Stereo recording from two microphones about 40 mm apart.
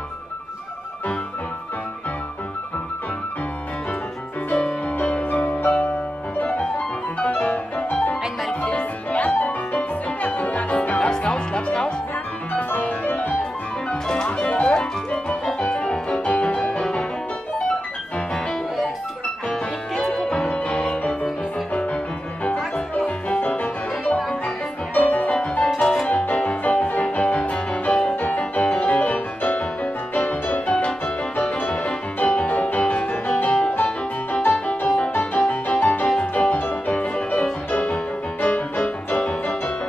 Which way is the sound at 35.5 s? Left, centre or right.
Left.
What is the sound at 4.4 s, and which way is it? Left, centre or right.
Music, left.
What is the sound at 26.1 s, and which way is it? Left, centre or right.
Music, left.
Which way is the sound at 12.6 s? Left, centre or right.
Left.